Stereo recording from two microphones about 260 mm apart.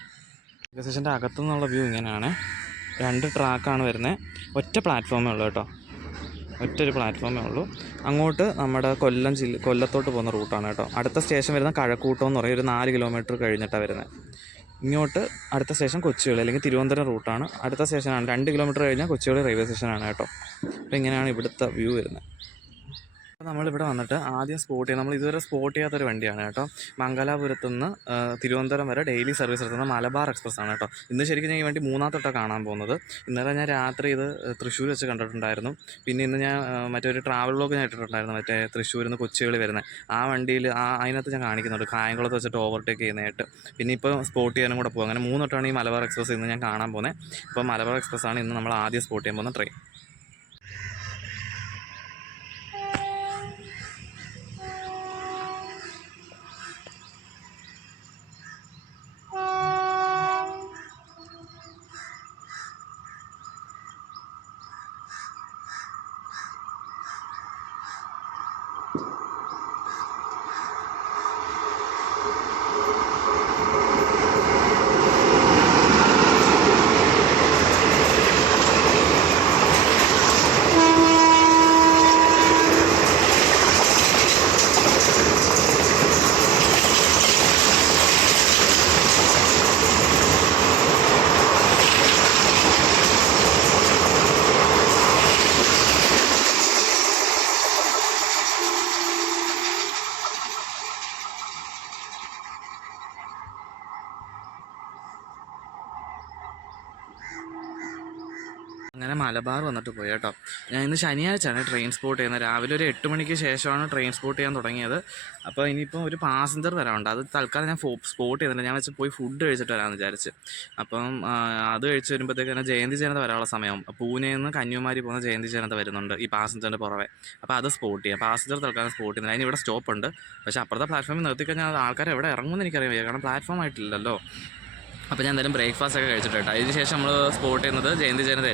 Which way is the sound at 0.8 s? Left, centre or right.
Centre.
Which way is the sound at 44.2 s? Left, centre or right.
Right.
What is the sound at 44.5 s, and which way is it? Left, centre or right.
Speech, centre.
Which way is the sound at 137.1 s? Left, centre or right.
Right.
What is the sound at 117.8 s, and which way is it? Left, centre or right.
Speech, right.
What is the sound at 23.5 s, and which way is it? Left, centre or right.
Speech, centre.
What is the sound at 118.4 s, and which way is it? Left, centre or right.
Speech, centre.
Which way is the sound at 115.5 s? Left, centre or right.
Centre.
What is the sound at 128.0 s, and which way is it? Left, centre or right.
Speech, centre.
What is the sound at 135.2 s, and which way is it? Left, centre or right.
Speech, centre.